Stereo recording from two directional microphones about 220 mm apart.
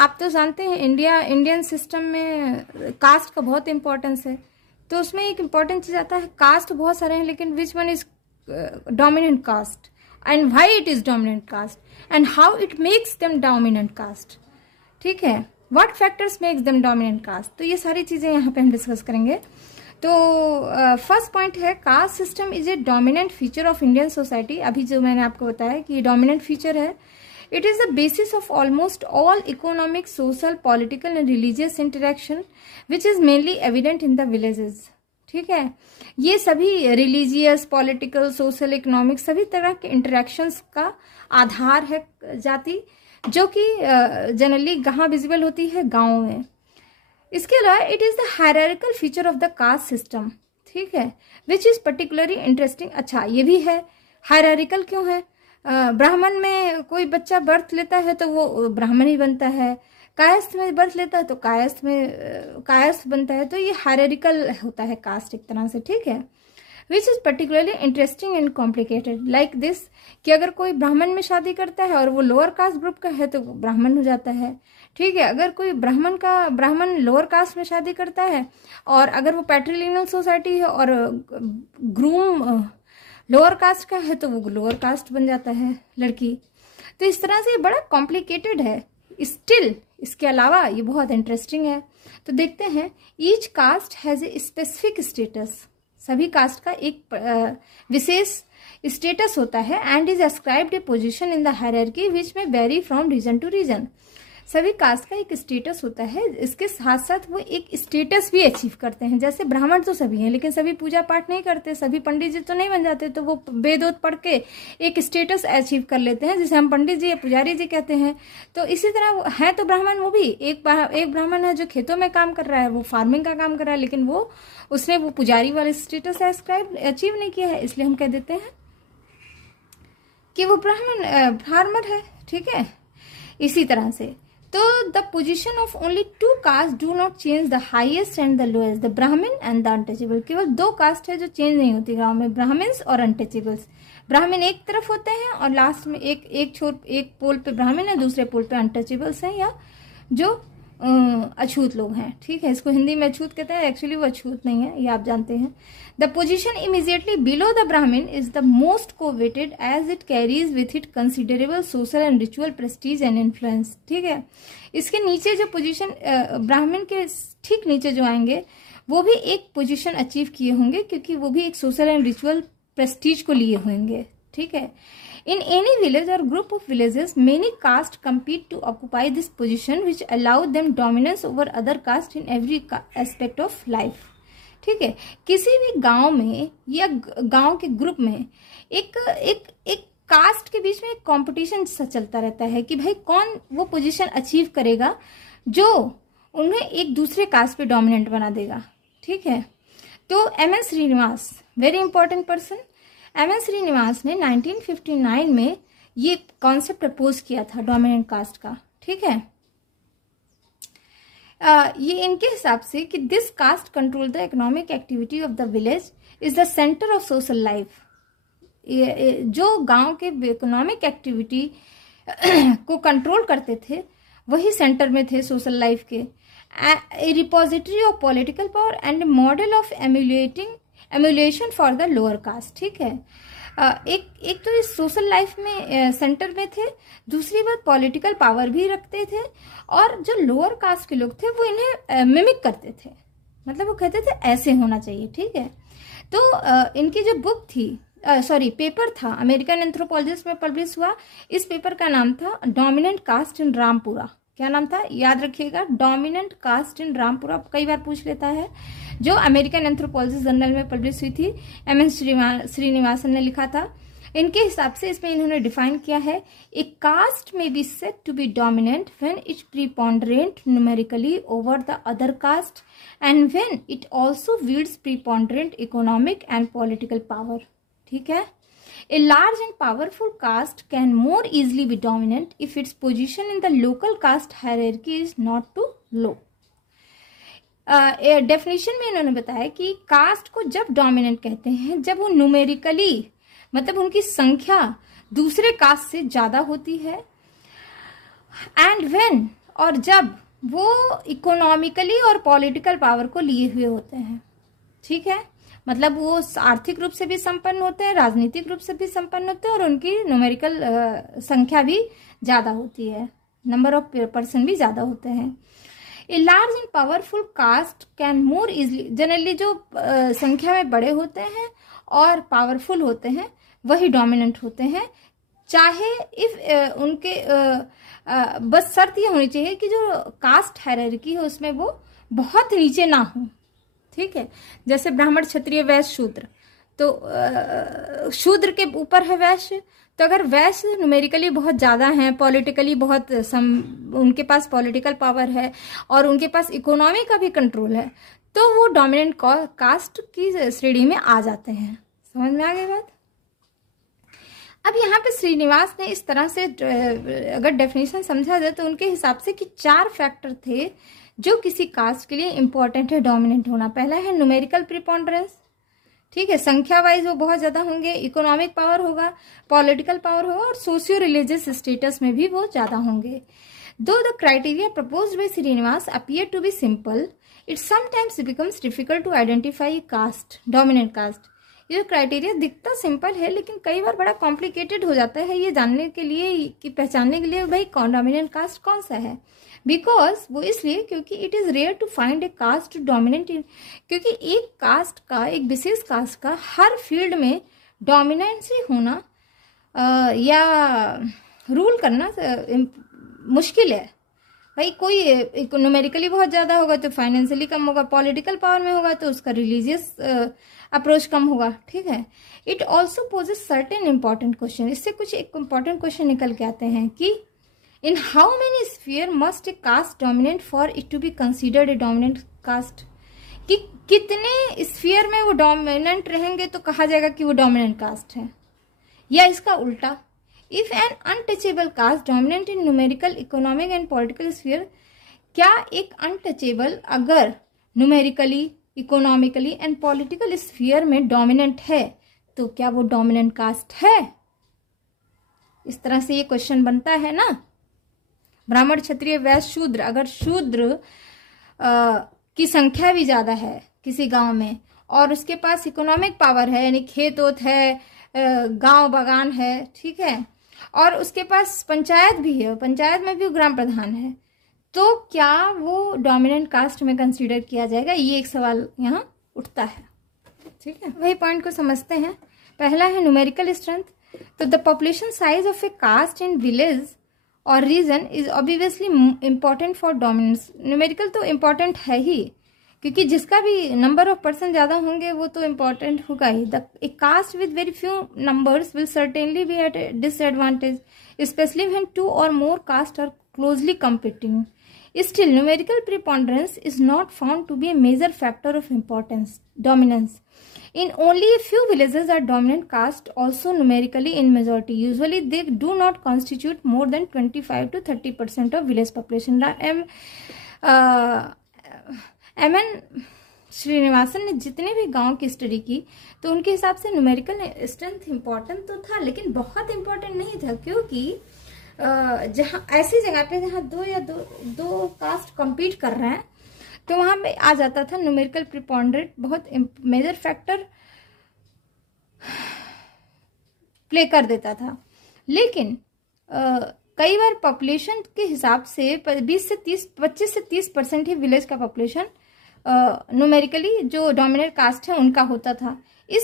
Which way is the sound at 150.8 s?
40° left (ahead or behind).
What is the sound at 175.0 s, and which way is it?
Speech, 40° left (ahead or behind).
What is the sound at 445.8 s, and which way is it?
A woman's voice, 40° left (ahead or behind).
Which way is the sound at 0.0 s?
45° left (ahead or behind).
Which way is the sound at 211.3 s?
40° left (ahead or behind).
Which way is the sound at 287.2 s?
40° left (ahead or behind).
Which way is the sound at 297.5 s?
40° left (ahead or behind).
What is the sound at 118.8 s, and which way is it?
A woman's voice, 45° left (ahead or behind).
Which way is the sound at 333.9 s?
50° left (ahead or behind).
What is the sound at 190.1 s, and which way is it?
A woman's voice, 40° left (ahead or behind).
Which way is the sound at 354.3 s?
45° left (ahead or behind).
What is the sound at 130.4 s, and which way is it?
Speech, 40° left (ahead or behind).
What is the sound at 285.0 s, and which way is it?
Speech, 40° left (ahead or behind).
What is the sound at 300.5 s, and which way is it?
A woman's voice, 40° left (ahead or behind).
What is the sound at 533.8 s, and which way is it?
A woman's voice, 35° left (ahead or behind).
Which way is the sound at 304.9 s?
40° left (ahead or behind).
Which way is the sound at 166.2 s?
40° left (ahead or behind).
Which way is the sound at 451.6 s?
40° left (ahead or behind).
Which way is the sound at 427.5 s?
40° left (ahead or behind).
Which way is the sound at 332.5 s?
40° left (ahead or behind).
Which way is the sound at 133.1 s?
40° left (ahead or behind).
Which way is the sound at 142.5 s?
40° left (ahead or behind).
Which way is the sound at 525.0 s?
45° left (ahead or behind).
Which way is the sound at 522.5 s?
45° left (ahead or behind).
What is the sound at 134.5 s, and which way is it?
Speech, 40° left (ahead or behind).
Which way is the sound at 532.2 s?
40° left (ahead or behind).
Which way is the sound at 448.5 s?
45° left (ahead or behind).